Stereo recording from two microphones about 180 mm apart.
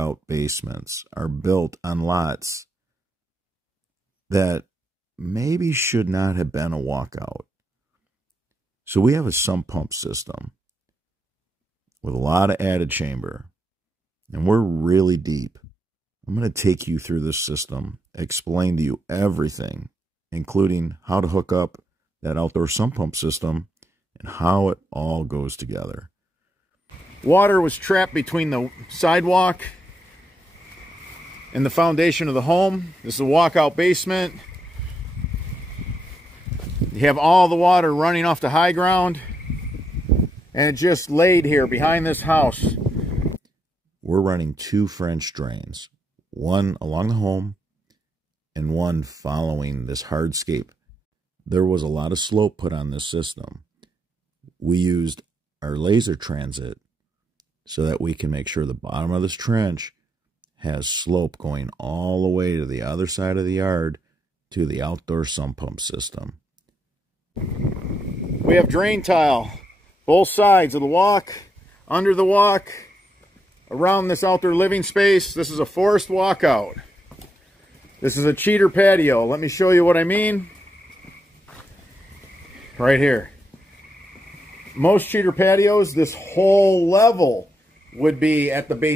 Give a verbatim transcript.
out basements are built on lots that maybe should not have been a walkout. So we have a sump pump system with a lot of added chamber, and we're really deep. I'm going to take you through this system, explain to you everything, including how to hook up that outdoor sump pump system and how it all goes together. Water was trapped between the sidewalk and the foundation of the home. This is a walkout basement. You have all the water running off the high ground, and it just laid here behind this house. We're running two French drains, one along the home and one following this hardscape. There was a lot of slope put on this system. We used our laser transit so that we can make sure the bottom of this trench has slope going all the way to the other side of the yard to the outdoor sump pump system. We have drain tile both sides of the walk, under the walk, around this outdoor living space. This is a forced walkout. This is a cheater patio. Let me show you what I mean. Right here. Most cheater patios, this whole level would be at the base.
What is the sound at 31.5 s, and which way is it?
Speech, centre (ahead or behind).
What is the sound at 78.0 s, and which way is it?
Speech, 15° left (ahead or behind).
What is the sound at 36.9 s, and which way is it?
Speech, centre (ahead or behind).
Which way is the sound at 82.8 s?
5° left (ahead or behind).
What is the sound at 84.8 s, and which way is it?
Speech, 10° left (ahead or behind).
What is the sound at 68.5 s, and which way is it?
Speech, 5° right (ahead or behind).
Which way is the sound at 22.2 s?
15° right (ahead or behind).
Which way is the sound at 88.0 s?
5° right (ahead or behind).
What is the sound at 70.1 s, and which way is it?
Speech, 10° left (ahead or behind).